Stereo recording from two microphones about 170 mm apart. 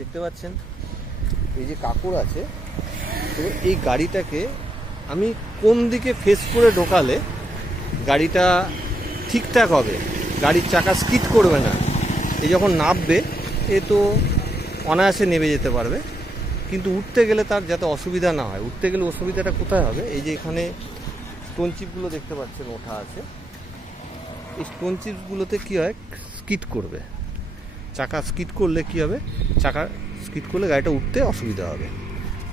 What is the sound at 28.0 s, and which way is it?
Speech, centre (ahead or behind).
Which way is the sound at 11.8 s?
40° left (ahead or behind).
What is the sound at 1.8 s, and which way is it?
Speech, 10° left (ahead or behind).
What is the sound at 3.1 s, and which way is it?
Vehicle, 60° right (ahead or behind).